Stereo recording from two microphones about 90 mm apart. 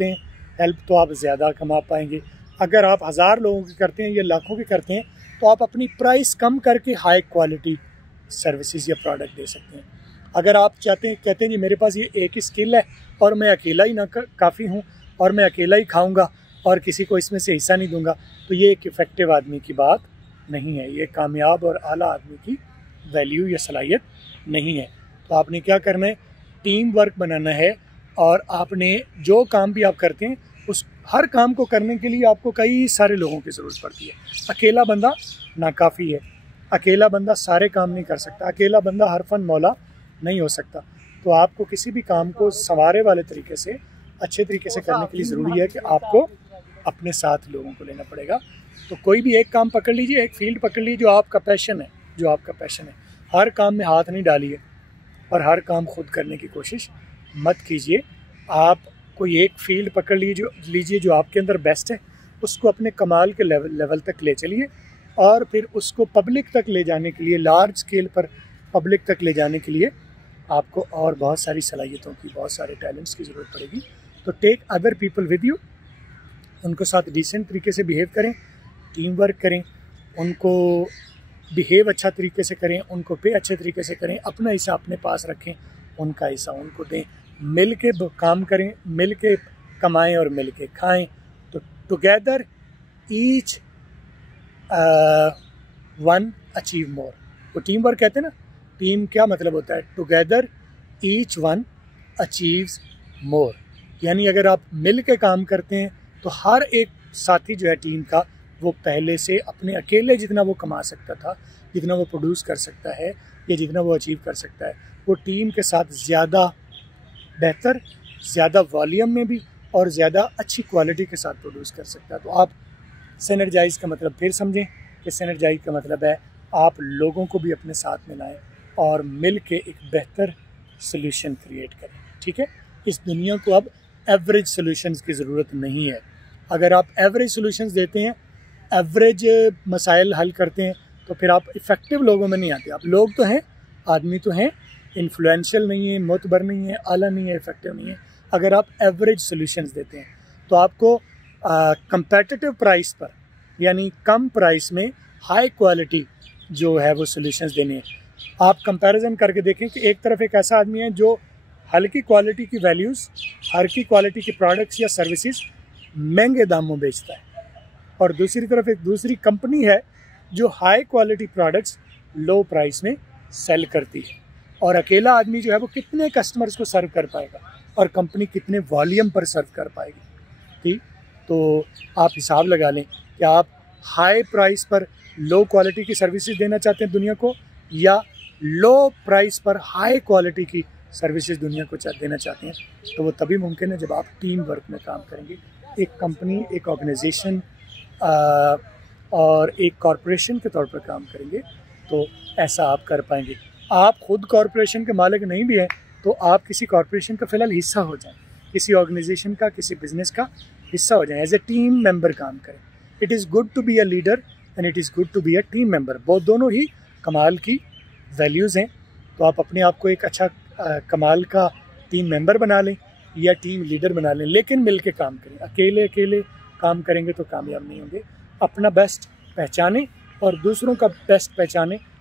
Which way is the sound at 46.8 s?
60° right (ahead or behind).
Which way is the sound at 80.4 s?
50° right (ahead or behind).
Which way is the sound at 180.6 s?
50° right (ahead or behind).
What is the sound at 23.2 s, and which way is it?
A man's voice, 55° right (ahead or behind).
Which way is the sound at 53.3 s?
65° right (ahead or behind).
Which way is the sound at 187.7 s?
45° right (ahead or behind).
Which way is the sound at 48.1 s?
45° right (ahead or behind).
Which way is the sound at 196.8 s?
40° right (ahead or behind).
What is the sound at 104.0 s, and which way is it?
Speech, 45° right (ahead or behind).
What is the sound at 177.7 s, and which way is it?
Speech, 55° right (ahead or behind).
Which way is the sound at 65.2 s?
55° right (ahead or behind).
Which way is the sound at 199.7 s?
50° right (ahead or behind).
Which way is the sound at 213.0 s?
50° right (ahead or behind).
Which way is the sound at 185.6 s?
35° right (ahead or behind).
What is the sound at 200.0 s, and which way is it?
Speech, 35° right (ahead or behind).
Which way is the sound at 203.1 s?
55° right (ahead or behind).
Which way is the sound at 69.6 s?
45° right (ahead or behind).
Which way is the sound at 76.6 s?
45° right (ahead or behind).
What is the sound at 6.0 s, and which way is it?
Speech, 50° right (ahead or behind).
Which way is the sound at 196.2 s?
35° right (ahead or behind).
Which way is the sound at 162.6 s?
40° right (ahead or behind).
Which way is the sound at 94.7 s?
40° right (ahead or behind).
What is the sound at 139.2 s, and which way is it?
Speech, 55° right (ahead or behind).